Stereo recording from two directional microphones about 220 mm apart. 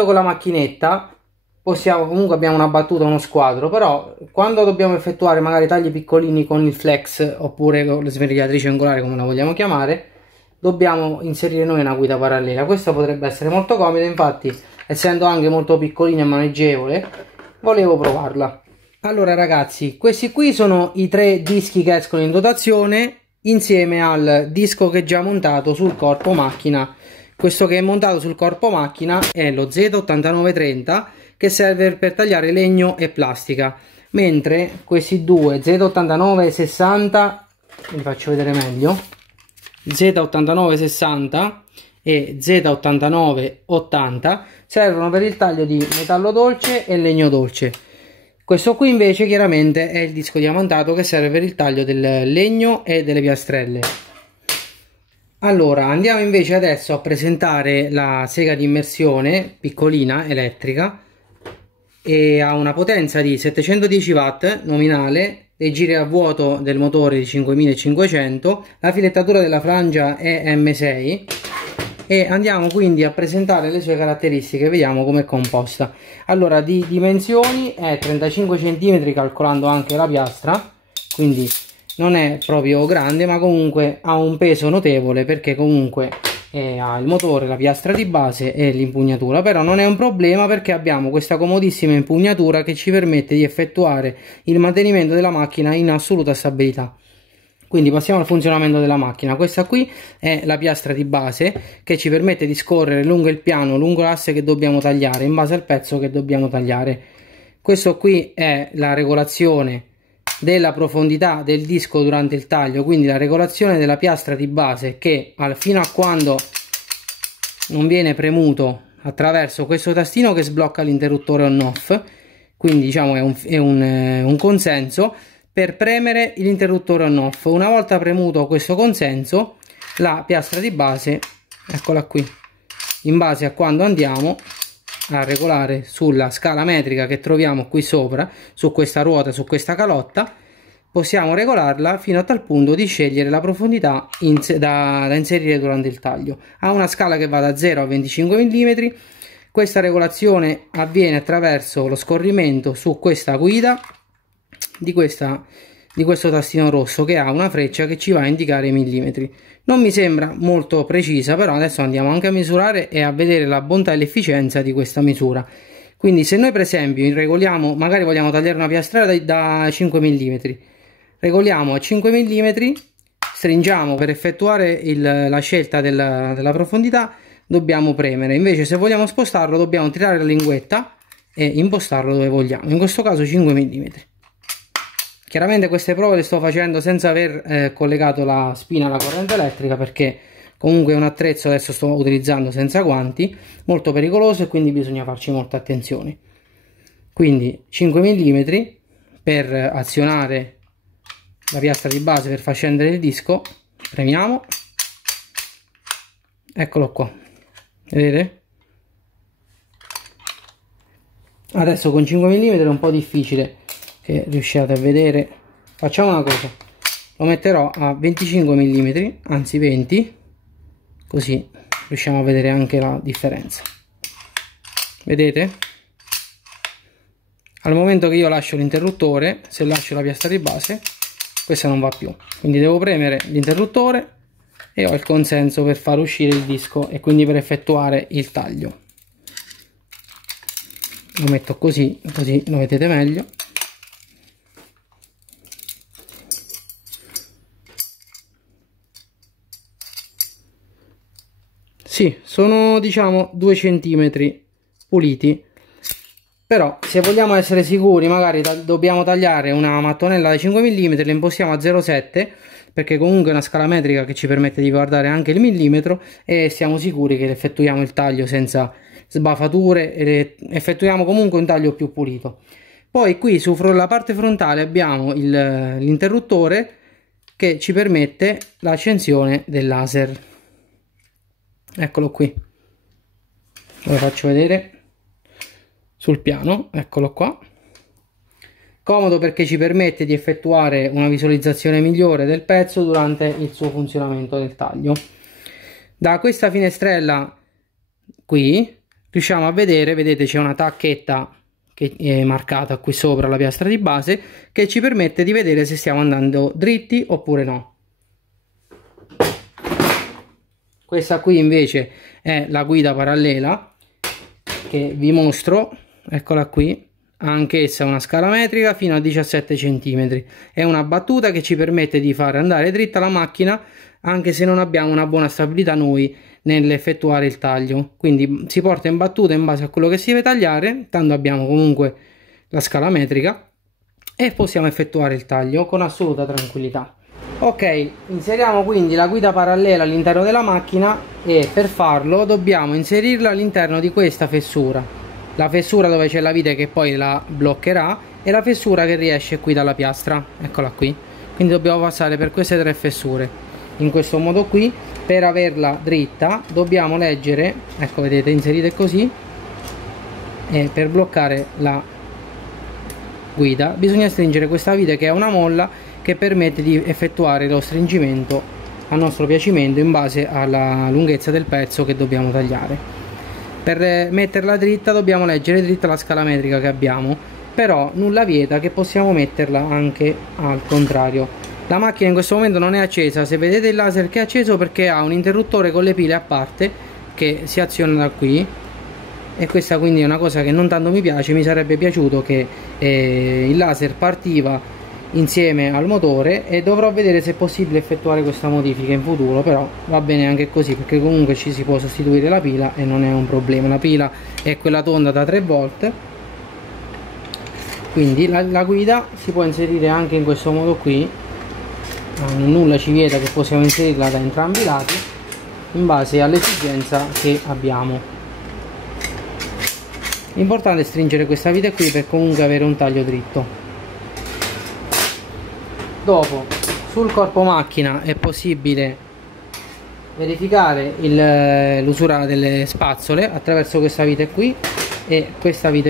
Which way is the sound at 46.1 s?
15° left (ahead or behind).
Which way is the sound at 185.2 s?
45° left (ahead or behind).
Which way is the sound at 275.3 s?
50° left (ahead or behind).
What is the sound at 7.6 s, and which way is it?
Speech, 45° left (ahead or behind).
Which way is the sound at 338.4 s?
10° left (ahead or behind).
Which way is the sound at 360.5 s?
40° left (ahead or behind).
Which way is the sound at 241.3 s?
45° left (ahead or behind).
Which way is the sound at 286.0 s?
40° left (ahead or behind).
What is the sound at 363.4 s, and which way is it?
Speech, 45° left (ahead or behind).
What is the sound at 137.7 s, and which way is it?
Speech, 45° left (ahead or behind).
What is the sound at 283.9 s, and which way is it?
Speech, 45° left (ahead or behind).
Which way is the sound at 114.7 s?
45° left (ahead or behind).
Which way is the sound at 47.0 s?
30° left (ahead or behind).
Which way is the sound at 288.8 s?
40° left (ahead or behind).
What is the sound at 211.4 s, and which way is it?
Speech, 40° left (ahead or behind).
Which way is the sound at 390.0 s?
45° left (ahead or behind).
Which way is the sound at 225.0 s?
45° left (ahead or behind).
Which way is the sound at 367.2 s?
45° left (ahead or behind).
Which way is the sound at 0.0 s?
15° left (ahead or behind).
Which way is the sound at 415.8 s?
20° left (ahead or behind).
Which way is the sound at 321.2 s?
45° left (ahead or behind).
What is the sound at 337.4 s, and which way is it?
Speech, 40° left (ahead or behind).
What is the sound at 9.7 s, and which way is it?
Speech, 20° left (ahead or behind).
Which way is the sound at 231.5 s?
45° left (ahead or behind).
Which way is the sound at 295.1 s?
40° left (ahead or behind).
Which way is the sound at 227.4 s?
45° left (ahead or behind).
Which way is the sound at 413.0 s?
30° left (ahead or behind).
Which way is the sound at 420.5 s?
40° left (ahead or behind).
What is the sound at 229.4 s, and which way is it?
Speech, 45° left (ahead or behind).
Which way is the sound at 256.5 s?
40° left (ahead or behind).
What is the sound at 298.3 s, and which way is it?
Speech, 45° left (ahead or behind).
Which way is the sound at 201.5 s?
50° left (ahead or behind).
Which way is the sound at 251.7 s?
55° left (ahead or behind).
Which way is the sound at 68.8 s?
45° left (ahead or behind).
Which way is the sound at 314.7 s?
35° left (ahead or behind).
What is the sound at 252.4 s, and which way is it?
Speech, 50° left (ahead or behind).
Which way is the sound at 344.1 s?
40° left (ahead or behind).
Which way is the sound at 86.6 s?
25° left (ahead or behind).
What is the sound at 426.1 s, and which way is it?
Speech, 20° left (ahead or behind).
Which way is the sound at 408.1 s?
40° left (ahead or behind).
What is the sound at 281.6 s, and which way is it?
Speech, 45° left (ahead or behind).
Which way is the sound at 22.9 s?
45° left (ahead or behind).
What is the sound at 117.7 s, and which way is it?
Speech, 40° left (ahead or behind).